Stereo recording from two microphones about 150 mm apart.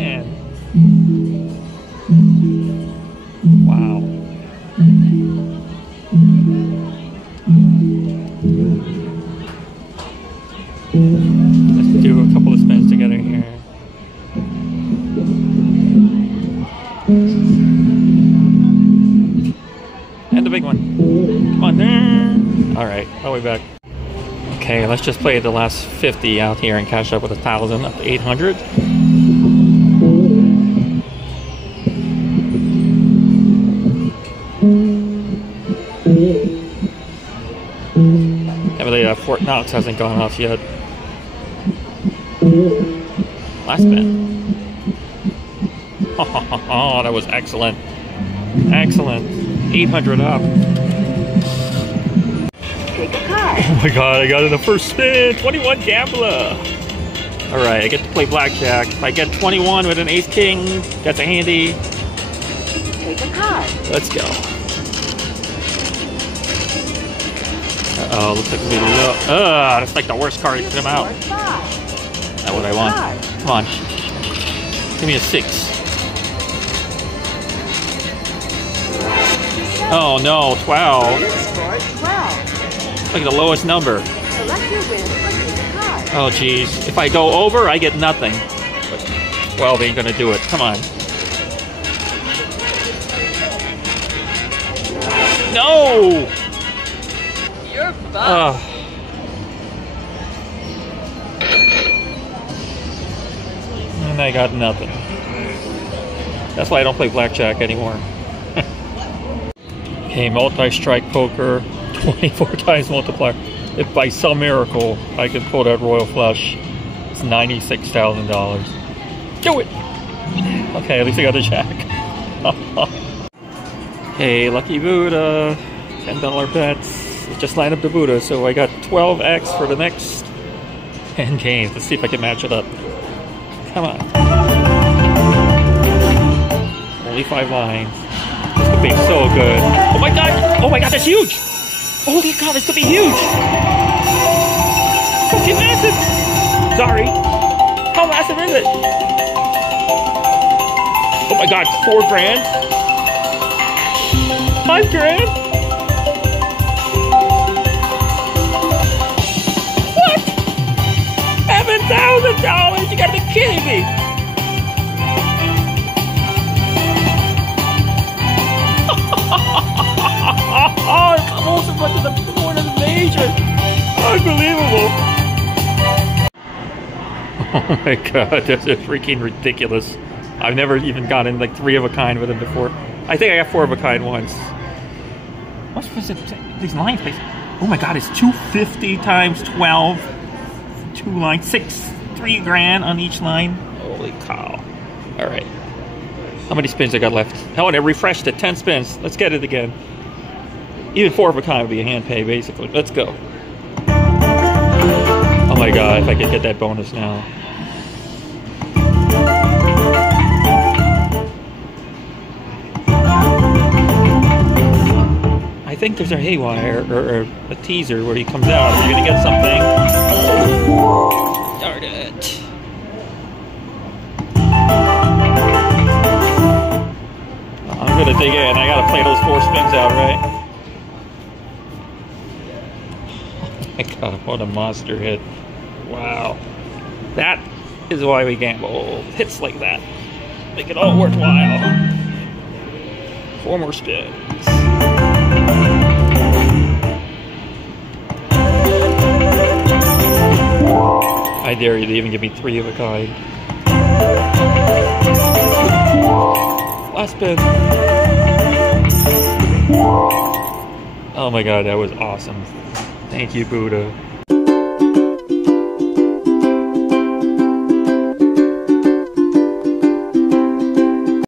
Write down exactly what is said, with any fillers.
And wow. Let's do a couple of spins together here. And the big one. Come on there. All right, all the way back. Okay, let's just play the last fifty out here and cash up with a thousand up to eight hundred. Can't believe that Fort Knox hasn't gone off yet. Last spin. Oh, that was excellent. Excellent. eight hundred up. Oh my god, I got in the first spin! twenty-one Gambler! Alright, I get to play blackjack. If I get twenty-one with an ace king, that's a handy. Take a card. Let's go. Uh oh, looks like we low. Ugh, that's like the worst card to come out. That's what I want. Come on. Give me a six. Oh no, twelve. Like the lowest number. Oh geez. If I go over, I get nothing. But twelve ain't gonna do it. Come on. No! You're fine. And I got nothing. That's why I don't play blackjack anymore. Okay, multi-strike poker. twenty-four times multiplier. If by some miracle I could pull that royal flush, it's ninety-six thousand dollars. Do it! Okay, at least I got a jack. Hey, Lucky Buddha. ten dollar bets. It just lined up the Buddha, so I got twelve X for the next ten games. Let's see if I can match it up. Come on. Only five lines. This could be so good. Oh my god! Oh my god, that's huge! Holy cow, this could be huge! Fucking massive! Sorry. How massive is it? Oh my god, four grand? Five grand? What? Seven thousand dollars? You gotta be kidding me! Oh, it's almost as much as the point of the major. Unbelievable. Oh my god, this is freaking ridiculous. I've never even gotten like three of a kind with it before. I think I got four of a kind once. What's it? These lines, please. Oh my god, it's two fifty times twelve. Two lines, six, three grand on each line. Holy cow. Alright. How many spins I got left? Oh, and it refreshed at ten spins. Let's get it again. Even four of a kind would be a hand pay, basically. Let's go. Oh my god, if I could get that bonus now. I think there's a haywire, or, or a teaser where he comes out. Are you gonna get something? Darn it. I'm gonna dig in. I gotta play those four spins out, right? My god, what a monster hit. Wow. That is why we gamble. Hits like that make it all worthwhile. Four more spins. I dare you to even give me three of a kind. Last spin. Oh my god, that was awesome. Thank you, Buddha.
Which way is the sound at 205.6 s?
5° left (ahead or behind).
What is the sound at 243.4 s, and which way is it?
Speech, centre (ahead or behind).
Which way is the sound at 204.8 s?
25° left (ahead or behind).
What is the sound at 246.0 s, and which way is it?
Music, 35° right (ahead or behind).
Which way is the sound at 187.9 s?
10° right (ahead or behind).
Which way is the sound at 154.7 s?
Centre (ahead or behind).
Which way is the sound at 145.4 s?
10° right (ahead or behind).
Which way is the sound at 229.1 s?
25° left (ahead or behind).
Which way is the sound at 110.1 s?
Centre (ahead or behind).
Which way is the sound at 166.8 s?
35° left (ahead or behind).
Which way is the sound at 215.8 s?
5° left (ahead or behind).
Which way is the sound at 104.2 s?
Centre (ahead or behind).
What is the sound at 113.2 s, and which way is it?
Speech, centre (ahead or behind).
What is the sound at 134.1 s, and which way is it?
Music, 30° left (ahead or behind).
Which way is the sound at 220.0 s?
35° right (ahead or behind).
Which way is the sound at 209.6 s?
30° left (ahead or behind).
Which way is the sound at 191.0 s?
10° right (ahead or behind).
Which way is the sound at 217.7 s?
Centre (ahead or behind).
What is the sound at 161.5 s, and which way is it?
Music, 10° right (ahead or behind).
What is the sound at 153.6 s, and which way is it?
Music, 35° right (ahead or behind).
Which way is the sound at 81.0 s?
20° right (ahead or behind).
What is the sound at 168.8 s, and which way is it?
Music, 5° right (ahead or behind).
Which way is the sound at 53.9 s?
5° right (ahead or behind).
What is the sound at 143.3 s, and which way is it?
Music, 30° right (ahead or behind).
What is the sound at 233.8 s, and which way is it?
Speech, centre (ahead or behind).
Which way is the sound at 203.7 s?
30° right (ahead or behind).